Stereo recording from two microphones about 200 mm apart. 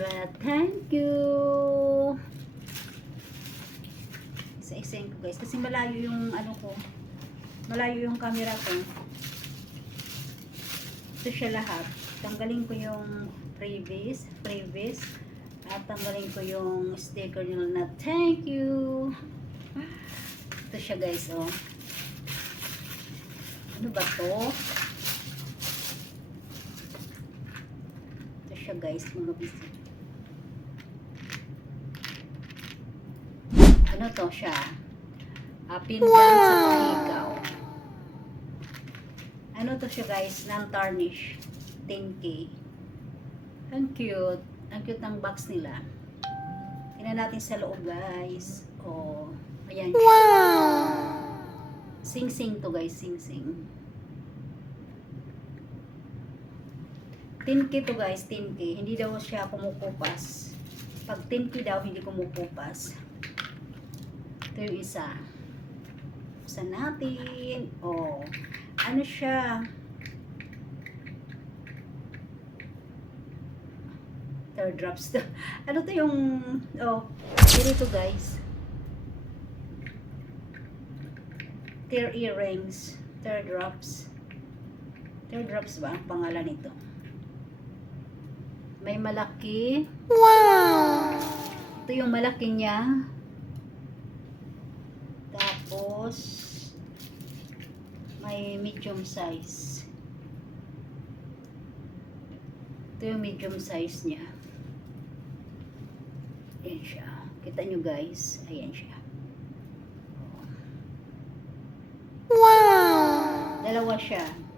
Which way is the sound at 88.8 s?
5° right (ahead or behind).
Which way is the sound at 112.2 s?
Centre (ahead or behind).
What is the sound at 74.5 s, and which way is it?
A woman's voice, centre (ahead or behind).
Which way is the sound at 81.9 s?
5° right (ahead or behind).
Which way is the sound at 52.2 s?
5° right (ahead or behind).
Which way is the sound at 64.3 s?
Centre (ahead or behind).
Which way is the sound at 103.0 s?
Centre (ahead or behind).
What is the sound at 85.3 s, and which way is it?
A woman's voice, 5° right (ahead or behind).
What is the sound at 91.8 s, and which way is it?
A woman's voice, centre (ahead or behind).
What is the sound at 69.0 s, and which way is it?
Speech, centre (ahead or behind).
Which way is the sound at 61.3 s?
Centre (ahead or behind).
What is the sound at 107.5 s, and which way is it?
A woman's voice, 5° right (ahead or behind).